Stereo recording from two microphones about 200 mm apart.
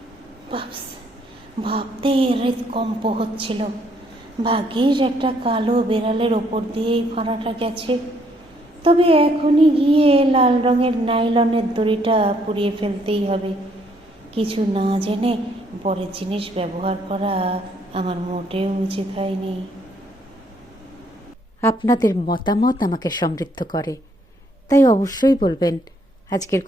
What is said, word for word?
পাপস ভাবতেই হৃদকম্প হচ্ছিল। ভাগ্যিস একটা কালো বেড়ালের ওপর দিয়েই ফাঁড়াটা গেছে। তবে এখনই গিয়ে লাল রঙের নাইলনের দড়িটা পুড়িয়ে ফেলতেই হবে। কিছু না জেনে পরের জিনিস ব্যবহার করা আমার মোটেও উচিত হয়নি। আপনাদের মতামত আমাকে সমৃদ্ধ করে, তাই অবশ্যই বলবেন আজকের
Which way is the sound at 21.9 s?
20° left (ahead or behind).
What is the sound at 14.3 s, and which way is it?
A woman's voice, 25° right (ahead or behind).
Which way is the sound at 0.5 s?
25° right (ahead or behind).